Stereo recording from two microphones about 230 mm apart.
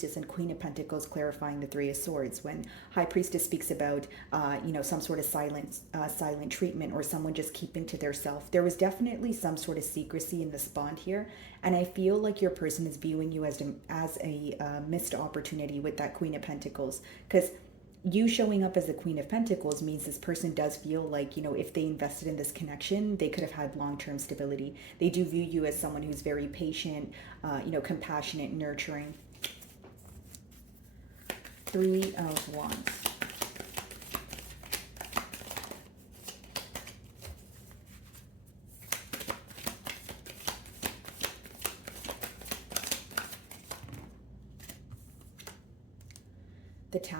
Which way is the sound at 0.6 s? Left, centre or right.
Right.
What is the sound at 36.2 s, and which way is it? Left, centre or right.
Shuffling cards, right.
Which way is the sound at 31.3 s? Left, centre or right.
Right.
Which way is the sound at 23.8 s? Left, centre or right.
Right.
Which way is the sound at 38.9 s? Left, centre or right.
Right.